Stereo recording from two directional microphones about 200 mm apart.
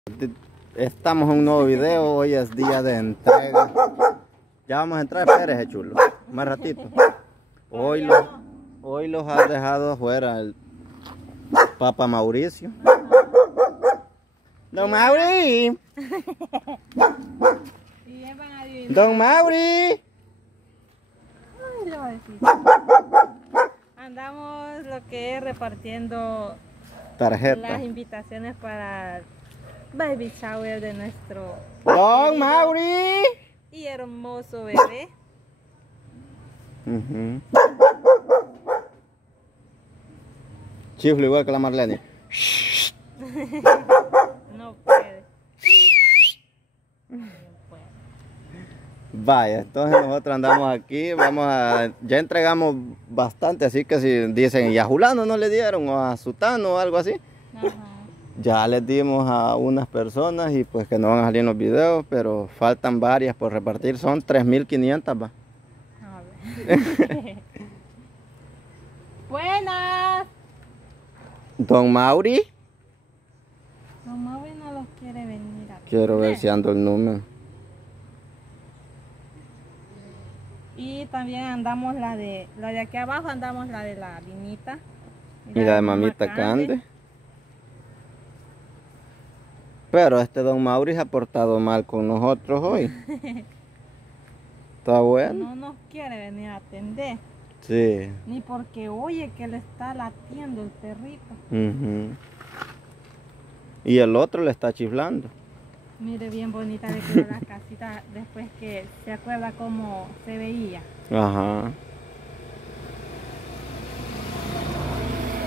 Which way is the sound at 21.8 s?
15° right (ahead or behind).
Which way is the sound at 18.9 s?
25° left (ahead or behind).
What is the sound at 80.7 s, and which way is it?
A man's voice, 5° right (ahead or behind).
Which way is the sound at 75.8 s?
15° right (ahead or behind).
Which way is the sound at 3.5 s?
15° right (ahead or behind).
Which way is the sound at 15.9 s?
Centre (ahead or behind).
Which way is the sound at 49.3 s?
15° left (ahead or behind).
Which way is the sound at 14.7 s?
20° left (ahead or behind).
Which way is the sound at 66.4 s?
Centre (ahead or behind).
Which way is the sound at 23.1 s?
10° left (ahead or behind).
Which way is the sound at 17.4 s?
40° right (ahead or behind).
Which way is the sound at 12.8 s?
10° right (ahead or behind).